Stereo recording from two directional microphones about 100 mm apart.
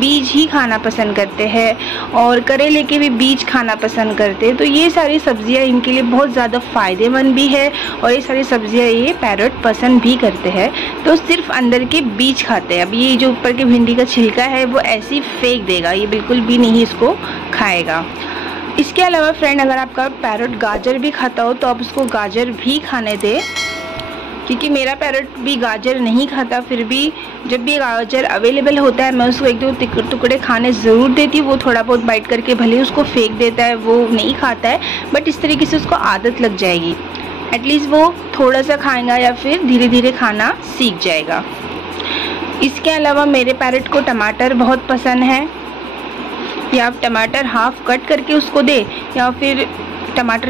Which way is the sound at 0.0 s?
20° left (ahead or behind).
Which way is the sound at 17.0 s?
20° left (ahead or behind).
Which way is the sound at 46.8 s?
15° left (ahead or behind).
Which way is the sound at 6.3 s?
15° left (ahead or behind).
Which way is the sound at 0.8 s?
20° left (ahead or behind).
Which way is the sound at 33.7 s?
25° left (ahead or behind).